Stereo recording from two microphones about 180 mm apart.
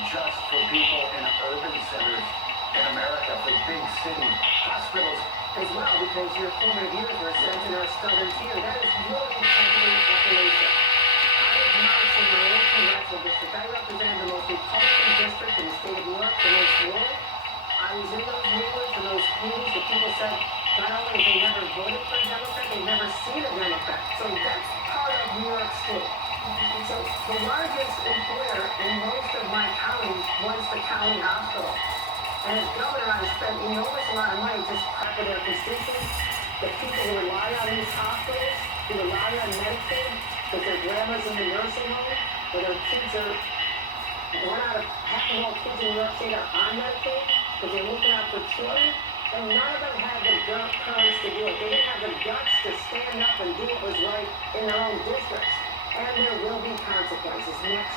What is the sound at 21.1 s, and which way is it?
Speech, 35° left (ahead or behind).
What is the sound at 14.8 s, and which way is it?
Speech, 25° left (ahead or behind).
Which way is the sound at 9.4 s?
25° left (ahead or behind).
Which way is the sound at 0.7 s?
30° left (ahead or behind).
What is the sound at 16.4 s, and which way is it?
Speech, 25° left (ahead or behind).